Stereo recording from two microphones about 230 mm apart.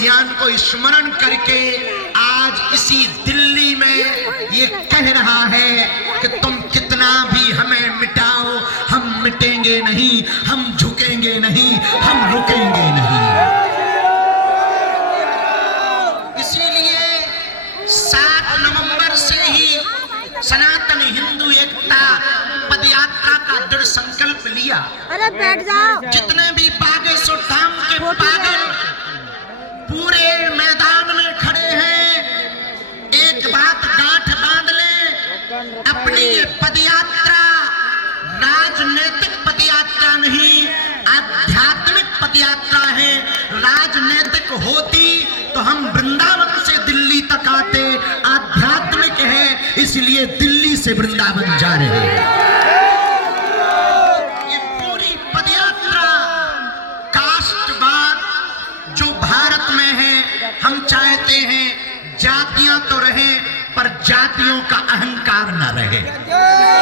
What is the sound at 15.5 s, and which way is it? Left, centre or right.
Crowd, right.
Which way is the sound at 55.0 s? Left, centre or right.
Centre.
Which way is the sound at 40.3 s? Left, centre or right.
Centre.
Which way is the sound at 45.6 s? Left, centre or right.
Centre.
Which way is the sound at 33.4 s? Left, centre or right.
Centre.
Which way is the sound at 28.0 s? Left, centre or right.
Centre.